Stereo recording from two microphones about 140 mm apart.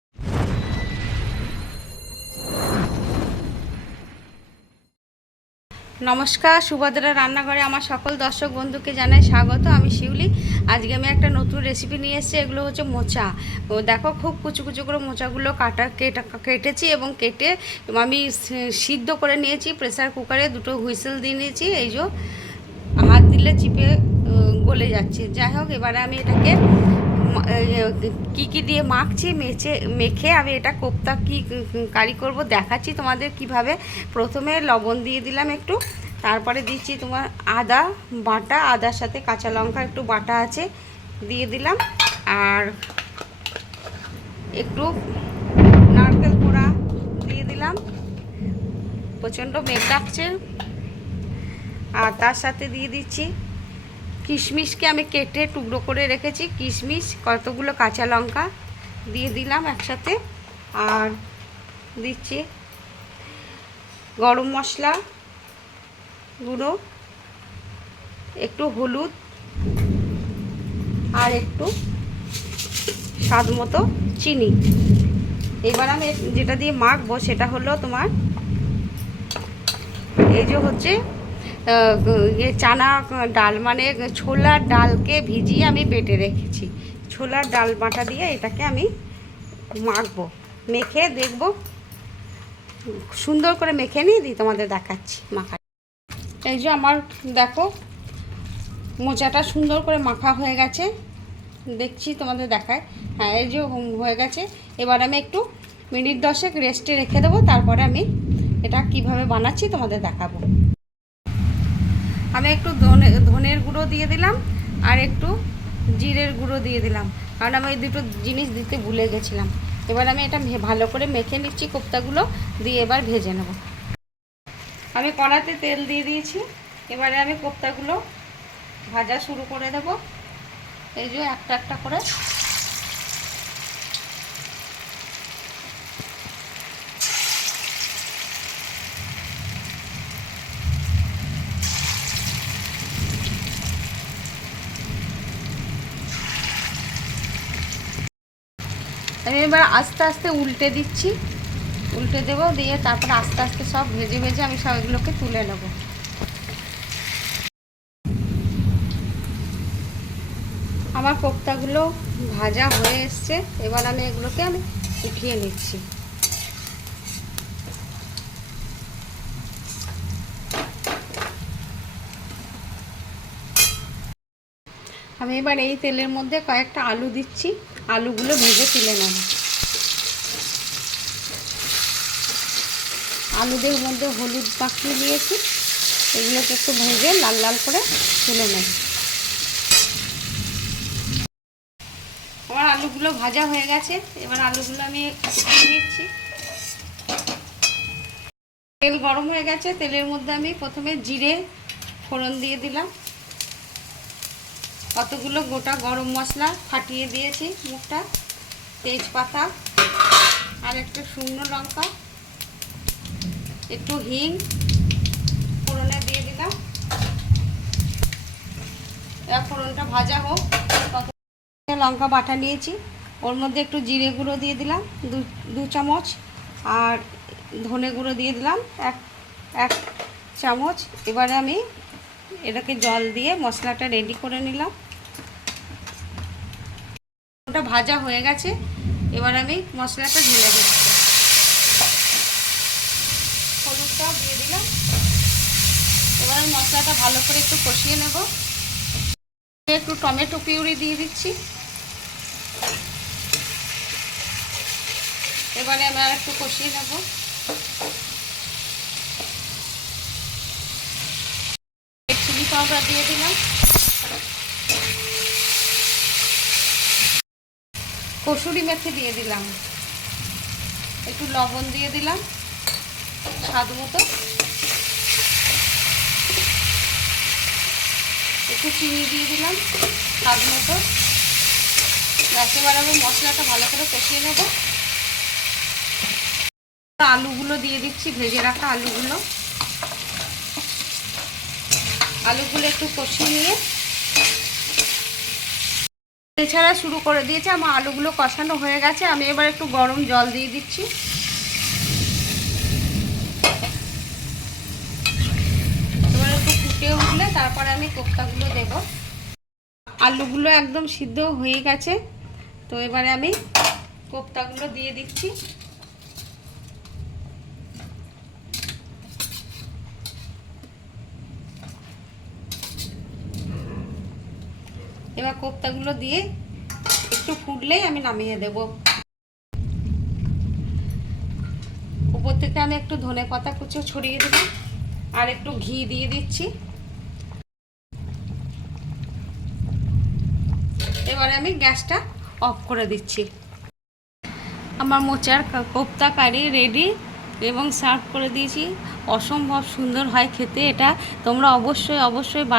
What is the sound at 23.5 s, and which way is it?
Vehicle, 40° right (ahead or behind).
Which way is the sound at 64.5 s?
20° right (ahead or behind).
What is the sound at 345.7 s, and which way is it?
A woman's voice, 45° right (ahead or behind).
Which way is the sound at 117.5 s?
20° right (ahead or behind).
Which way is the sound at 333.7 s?
50° right (ahead or behind).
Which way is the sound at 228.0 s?
20° right (ahead or behind).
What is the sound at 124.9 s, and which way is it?
Speech, 50° right (ahead or behind).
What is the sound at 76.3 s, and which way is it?
A woman's voice, 10° right (ahead or behind).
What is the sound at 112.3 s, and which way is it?
A woman's voice, 20° right (ahead or behind).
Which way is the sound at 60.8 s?
15° right (ahead or behind).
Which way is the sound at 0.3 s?
Centre (ahead or behind).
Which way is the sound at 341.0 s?
40° right (ahead or behind).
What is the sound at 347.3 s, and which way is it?
Speech, 35° right (ahead or behind).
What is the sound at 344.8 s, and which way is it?
Speech, 30° right (ahead or behind).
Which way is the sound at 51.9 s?
10° right (ahead or behind).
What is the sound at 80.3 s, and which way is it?
A woman's voice, 15° right (ahead or behind).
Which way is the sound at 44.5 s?
25° right (ahead or behind).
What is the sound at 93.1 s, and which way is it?
Speech, 20° right (ahead or behind).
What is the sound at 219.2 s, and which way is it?
Speech, 45° right (ahead or behind).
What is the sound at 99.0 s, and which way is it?
A woman's voice, 45° right (ahead or behind).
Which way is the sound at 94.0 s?
20° right (ahead or behind).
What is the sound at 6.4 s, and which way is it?
A woman's voice, 20° right (ahead or behind).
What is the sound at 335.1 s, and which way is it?
Speech, 45° right (ahead or behind).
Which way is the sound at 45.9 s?
20° right (ahead or behind).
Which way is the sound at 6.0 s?
40° right (ahead or behind).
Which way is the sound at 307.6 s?
30° right (ahead or behind).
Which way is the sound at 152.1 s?
40° right (ahead or behind).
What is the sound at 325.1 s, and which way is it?
A woman's voice, 50° right (ahead or behind).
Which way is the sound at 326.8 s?
55° right (ahead or behind).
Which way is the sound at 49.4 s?
5° left (ahead or behind).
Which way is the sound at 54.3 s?
15° right (ahead or behind).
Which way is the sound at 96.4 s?
45° right (ahead or behind).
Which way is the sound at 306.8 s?
30° right (ahead or behind).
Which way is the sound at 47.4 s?
15° right (ahead or behind).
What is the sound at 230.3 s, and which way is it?
A woman's voice, 20° right (ahead or behind).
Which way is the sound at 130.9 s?
30° right (ahead or behind).